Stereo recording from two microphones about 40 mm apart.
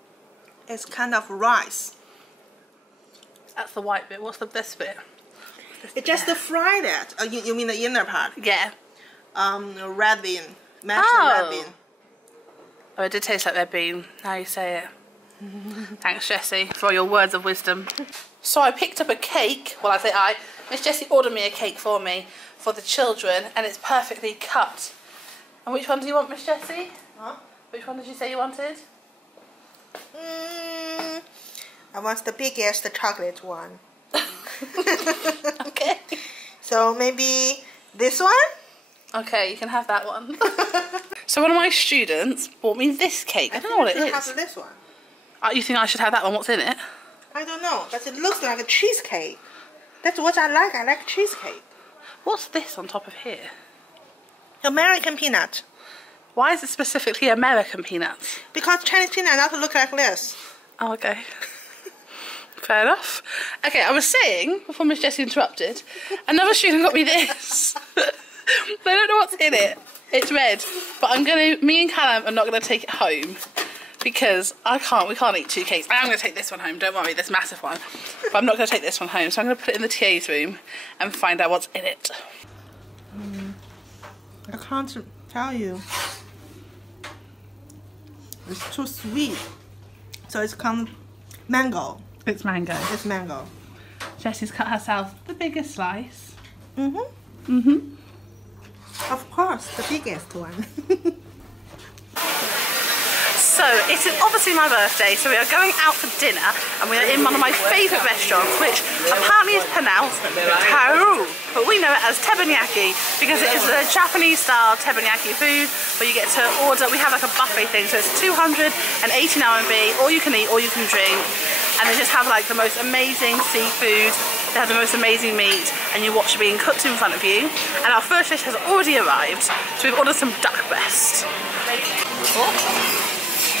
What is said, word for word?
It's kind of rice. That's the white bit. What's the this bit? This it's just to fry that. Oh, you, you mean the inner part? Yeah. Um, red bean. Mashed oh. red bean. Oh, it did taste like red bean. Now you say it. Thanks, Jessie, for all your words of wisdom. So I picked up a cake. Well, I say I. Miss Jessie ordered me a cake for me for the children, and it's perfectly cut. And which one do you want, Miss Jessie? Huh? Which one did you say you wanted? Mm, I want the biggest, the chocolate one. Okay. So maybe this one? Okay, you can have that one. So one of my students bought me this cake. I, I don't know what it is. Have this one. Oh, you think I should have that one? What's in it? I don't know, but it looks like a cheesecake. That's what I like. I like cheesecake. What's this on top of here? American peanut. Why is it specifically American peanuts? Because Chinese peanuts don't look like this. Oh, okay. Fair enough. Okay, I was saying, before Miss Jessie interrupted, another student got me this. They don't know what's in it. It's red. But I'm going to, me and Callum are not going to take it home. Because I can't, we can't eat two cakes. I am going to take this one home, don't worry, this massive one. But I'm not going to take this one home, so I'm going to put it in the T A's room and find out what's in it. Mm, I can't tell you. It's too sweet. So it's come mango. It's mango. It's mango. Jessie's cut herself the biggest slice. Mm-hmm. Mm-hmm. Of course, the biggest one. So, it is obviously my birthday, so we are going out for dinner, and we are in one of my favourite restaurants, which apparently is pronounced Taru, but we know it as teppanyaki, because it is the Japanese-style teppanyaki food, where you get to order, we have like a buffet thing, so it's two hundred eighteen R M B, all you can eat, all you can drink, and they just have like the most amazing seafood, they have the most amazing meat, and you watch it being cooked in front of you, and our first dish has already arrived, so we've ordered some duck breast. Oh.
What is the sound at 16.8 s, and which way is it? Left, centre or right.
Speech, right.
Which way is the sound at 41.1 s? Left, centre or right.
Centre.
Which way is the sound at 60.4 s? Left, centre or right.
Centre.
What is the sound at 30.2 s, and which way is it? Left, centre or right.
Babbling, centre.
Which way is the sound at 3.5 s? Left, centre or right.
Centre.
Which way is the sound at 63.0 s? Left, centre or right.
Centre.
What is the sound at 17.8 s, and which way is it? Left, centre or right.
Speech, right.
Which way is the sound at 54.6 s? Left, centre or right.
Left.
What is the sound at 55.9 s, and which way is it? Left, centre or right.
Speech, centre.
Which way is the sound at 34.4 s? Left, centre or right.
Centre.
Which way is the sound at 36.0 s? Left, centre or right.
Left.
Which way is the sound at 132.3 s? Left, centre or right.
Centre.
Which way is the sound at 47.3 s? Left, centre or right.
Left.